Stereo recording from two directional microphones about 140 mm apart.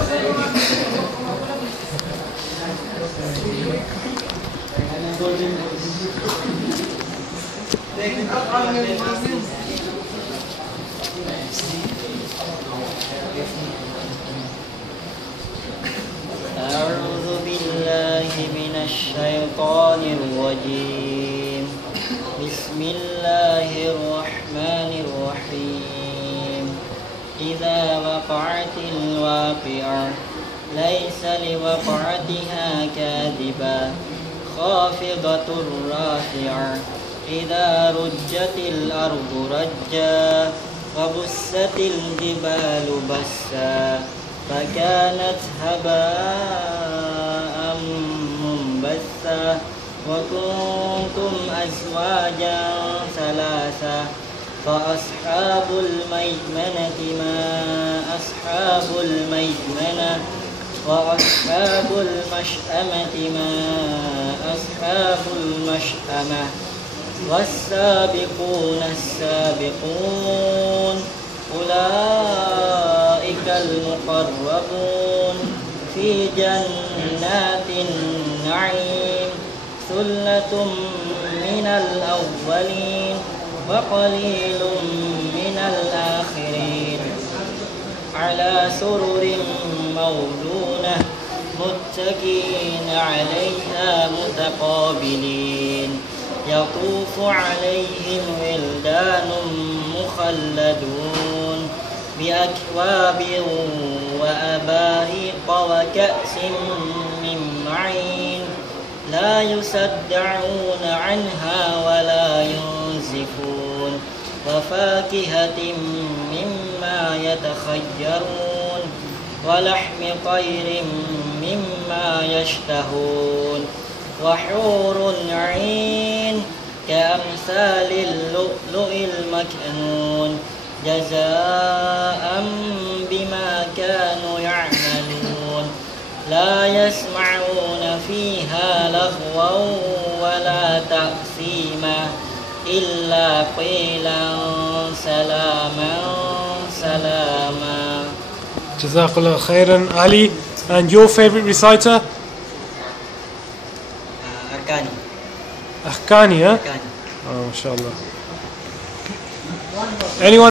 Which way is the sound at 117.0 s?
5° left (ahead or behind).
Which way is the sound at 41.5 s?
10° left (ahead or behind).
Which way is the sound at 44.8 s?
10° left (ahead or behind).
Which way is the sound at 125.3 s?
5° left (ahead or behind).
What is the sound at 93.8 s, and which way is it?
Speech, 5° left (ahead or behind).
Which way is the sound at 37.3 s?
5° left (ahead or behind).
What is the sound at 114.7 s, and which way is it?
Mantra, 5° left (ahead or behind).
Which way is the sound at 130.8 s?
5° left (ahead or behind).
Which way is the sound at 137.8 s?
5° left (ahead or behind).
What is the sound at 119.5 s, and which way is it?
Mantra, 5° left (ahead or behind).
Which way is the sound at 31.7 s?
5° left (ahead or behind).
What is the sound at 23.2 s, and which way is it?
Music, 10° left (ahead or behind).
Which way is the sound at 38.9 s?
5° left (ahead or behind).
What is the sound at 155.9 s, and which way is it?
Speech, 5° left (ahead or behind).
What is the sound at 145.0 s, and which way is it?
Mantra, 5° left (ahead or behind).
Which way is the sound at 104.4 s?
5° left (ahead or behind).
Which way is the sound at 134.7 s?
20° right (ahead or behind).